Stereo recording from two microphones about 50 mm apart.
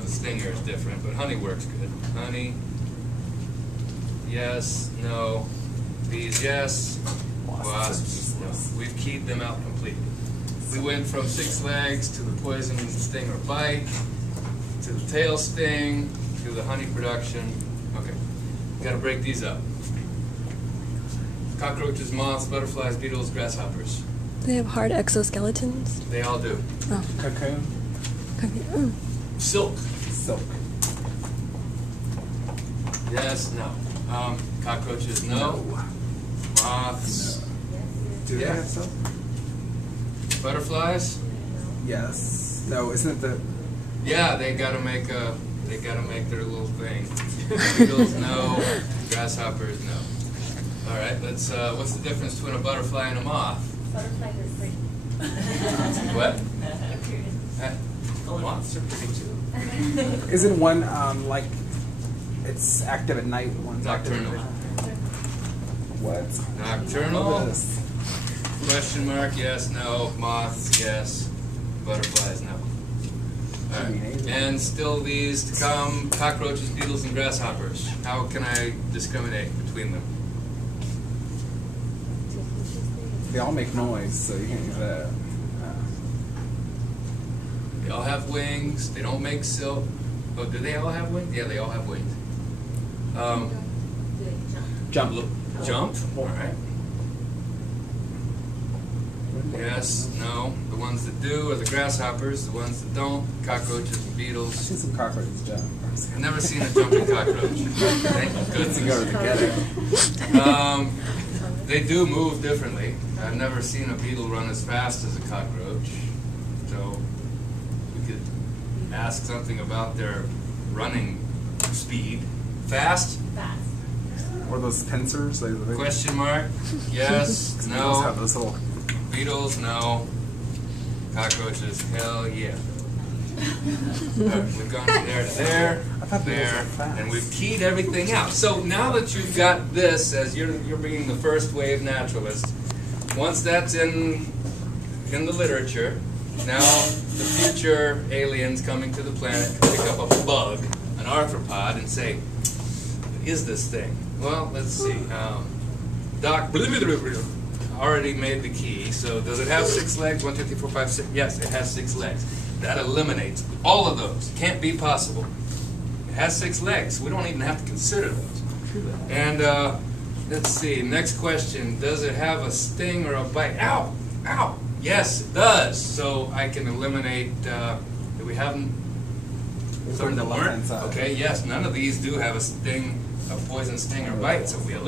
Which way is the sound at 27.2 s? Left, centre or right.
Left.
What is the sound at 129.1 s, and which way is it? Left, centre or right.
Speech, centre.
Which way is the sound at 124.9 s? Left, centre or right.
Left.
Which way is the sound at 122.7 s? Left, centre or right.
Centre.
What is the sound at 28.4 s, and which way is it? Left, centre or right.
Speech, centre.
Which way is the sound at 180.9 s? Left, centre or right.
Centre.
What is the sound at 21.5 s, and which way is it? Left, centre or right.
Speech, centre.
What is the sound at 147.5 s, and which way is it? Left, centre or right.
Speech, centre.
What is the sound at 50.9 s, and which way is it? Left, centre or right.
Speech, centre.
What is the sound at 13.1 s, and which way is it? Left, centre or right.
Speech, centre.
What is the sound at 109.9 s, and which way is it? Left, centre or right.
Speech, centre.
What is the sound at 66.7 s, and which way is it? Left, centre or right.
Speech, centre.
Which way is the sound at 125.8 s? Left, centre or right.
Centre.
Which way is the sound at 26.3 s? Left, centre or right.
Centre.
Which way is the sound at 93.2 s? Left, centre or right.
Centre.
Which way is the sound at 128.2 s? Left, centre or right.
Left.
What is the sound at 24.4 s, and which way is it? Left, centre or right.
A woman's voice, centre.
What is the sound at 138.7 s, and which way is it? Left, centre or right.
Speech, centre.